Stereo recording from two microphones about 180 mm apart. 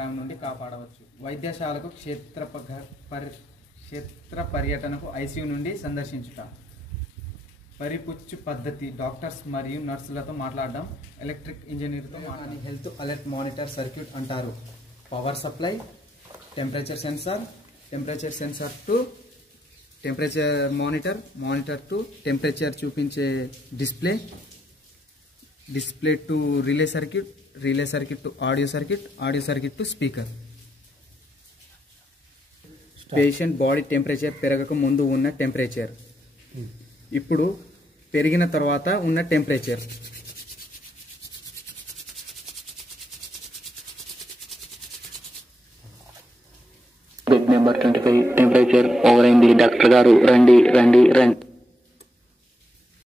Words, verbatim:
నుండి కాపాడవచ్చు. వైద్యశాలకు క్షేత్ర క్షేత్ర పర్యటనకు ఐసీయూ నుండి సందర్శించుట. పరిపుచ్చు పద్ధతి డాక్టర్స్ మరియు నర్సులతో మాట్లాడడం. ఎలక్ట్రిక్ ఇంజనీర్తో మాట్లాడి హెల్త్ అలర్ట్ మానిటర్ సర్క్యూట్ అంటారు. Power supply, temperature sensor, temperature sensor to temperature monitor, monitor to temperature చూపించే display, display to relay circuit, relay circuit to audio circuit, audio circuit to speaker. Patient body temperature పెరగక ముందు ఉన్న temperature, ఇప్పుడు పెరిగిన తర్వాత ఉన్న temperature. Bed number twenty five temperature over అయింది. Doctor గారు రండి రండి రండి.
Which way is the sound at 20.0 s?
70° left (ahead or behind).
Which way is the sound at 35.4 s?
75° left (ahead or behind).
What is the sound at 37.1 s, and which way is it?
Speech, 75° left (ahead or behind).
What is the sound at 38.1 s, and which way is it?
Speech, 90° left.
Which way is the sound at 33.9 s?
90° left.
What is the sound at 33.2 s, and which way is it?
Speech, 75° left (ahead or behind).